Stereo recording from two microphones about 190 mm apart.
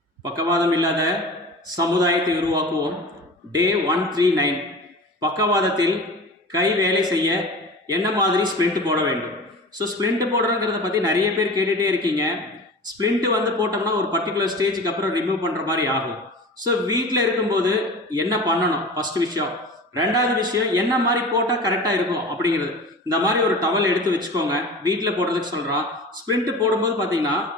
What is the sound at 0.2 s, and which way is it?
Speech, 20° right (ahead or behind).